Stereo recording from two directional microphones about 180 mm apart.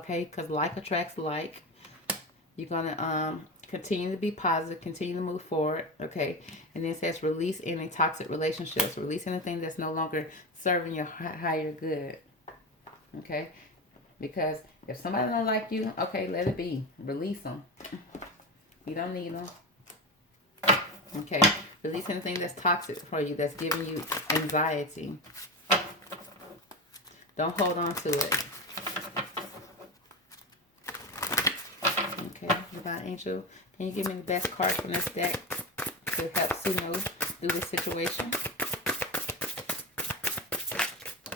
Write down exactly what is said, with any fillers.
okay? Because like attracts like. You're going to um, continue to be positive, continue to move forward, okay? And then it says release any toxic relationships. Release anything that's no longer serving your higher good, okay? Because if somebody don't like you, okay, let it be. Release them. You don't need them. Okay, release anything that's toxic for you, that's giving you anxiety. Don't hold on to it. Okay, Divine Angel, can you give me the best card from this deck to help Suno through this situation?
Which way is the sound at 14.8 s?
55° left (ahead or behind).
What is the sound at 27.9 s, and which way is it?
Speech, 15° left (ahead or behind).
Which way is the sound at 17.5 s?
55° left (ahead or behind).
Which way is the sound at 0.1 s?
40° left (ahead or behind).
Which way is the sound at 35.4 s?
10° left (ahead or behind).